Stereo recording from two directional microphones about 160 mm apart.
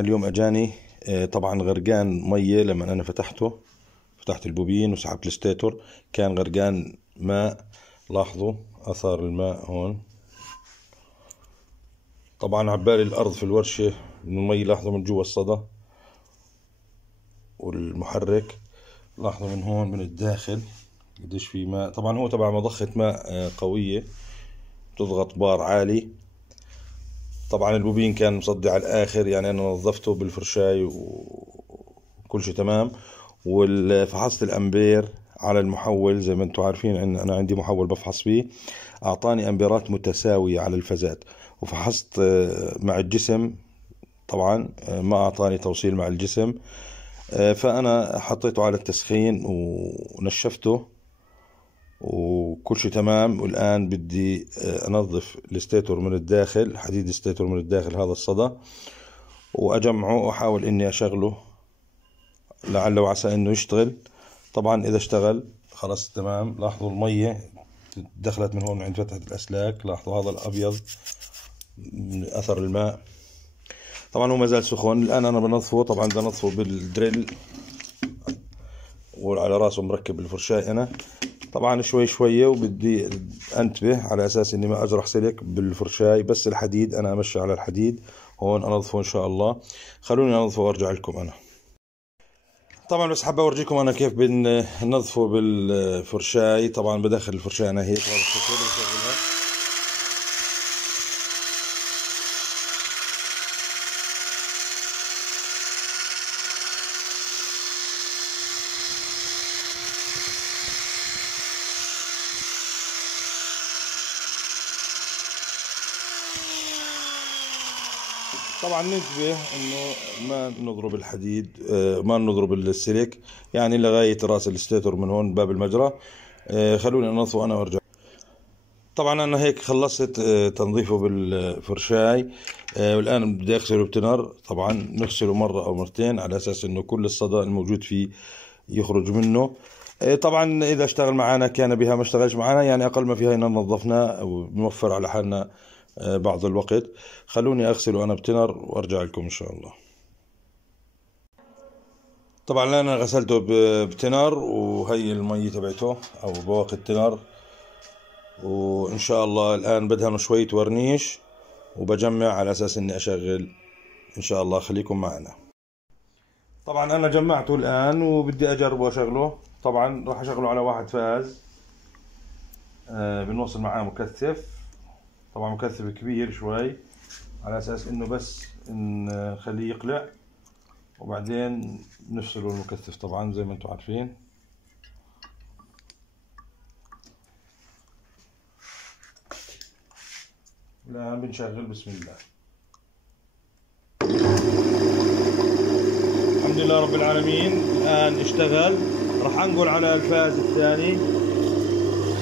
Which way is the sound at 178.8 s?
5° left (ahead or behind).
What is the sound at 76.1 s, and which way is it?
Speech, centre (ahead or behind).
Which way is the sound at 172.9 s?
10° left (ahead or behind).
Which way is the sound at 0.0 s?
5° left (ahead or behind).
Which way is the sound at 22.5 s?
Centre (ahead or behind).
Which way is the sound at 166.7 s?
35° left (ahead or behind).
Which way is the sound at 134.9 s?
5° left (ahead or behind).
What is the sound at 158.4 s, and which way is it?
Speech, 5° left (ahead or behind).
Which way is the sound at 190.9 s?
25° left (ahead or behind).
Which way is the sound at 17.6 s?
5° left (ahead or behind).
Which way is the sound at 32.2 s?
5° left (ahead or behind).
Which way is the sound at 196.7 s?
40° left (ahead or behind).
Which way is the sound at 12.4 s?
5° left (ahead or behind).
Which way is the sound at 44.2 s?
10° left (ahead or behind).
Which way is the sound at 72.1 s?
Centre (ahead or behind).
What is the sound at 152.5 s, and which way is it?
A man's voice, centre (ahead or behind).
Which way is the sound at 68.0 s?
5° right (ahead or behind).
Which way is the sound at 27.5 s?
Centre (ahead or behind).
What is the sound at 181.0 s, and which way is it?
Speech, 5° left (ahead or behind).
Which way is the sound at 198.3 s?
35° left (ahead or behind).